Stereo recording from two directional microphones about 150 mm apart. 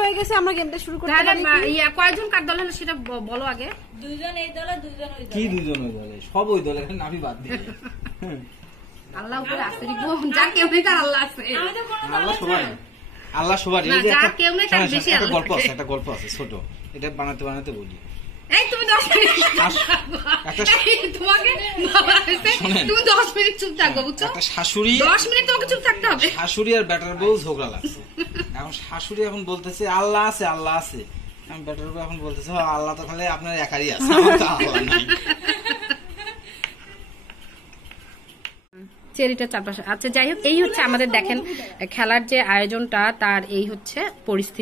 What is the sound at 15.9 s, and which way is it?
Speech, 50° left (ahead or behind).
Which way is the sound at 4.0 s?
40° left (ahead or behind).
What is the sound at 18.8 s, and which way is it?
A woman's voice, 10° left (ahead or behind).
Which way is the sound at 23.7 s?
Centre (ahead or behind).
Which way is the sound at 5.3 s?
50° left (ahead or behind).